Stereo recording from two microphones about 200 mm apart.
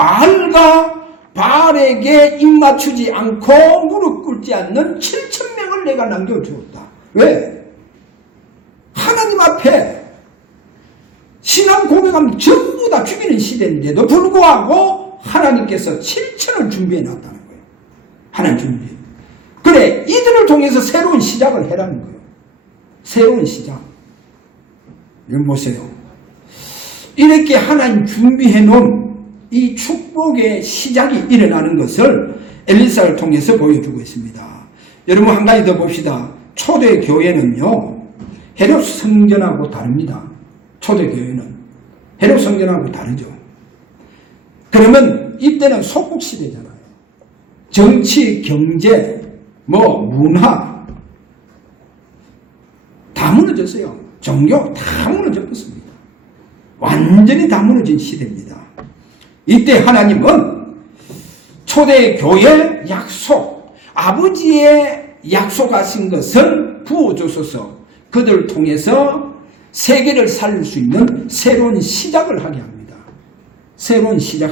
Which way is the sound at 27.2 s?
30° left (ahead or behind).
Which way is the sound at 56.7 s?
35° left (ahead or behind).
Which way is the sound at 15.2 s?
30° left (ahead or behind).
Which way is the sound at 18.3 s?
30° left (ahead or behind).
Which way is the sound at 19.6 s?
30° left (ahead or behind).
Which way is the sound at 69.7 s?
30° left (ahead or behind).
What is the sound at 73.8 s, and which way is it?
Speech, 25° left (ahead or behind).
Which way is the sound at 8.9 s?
30° left (ahead or behind).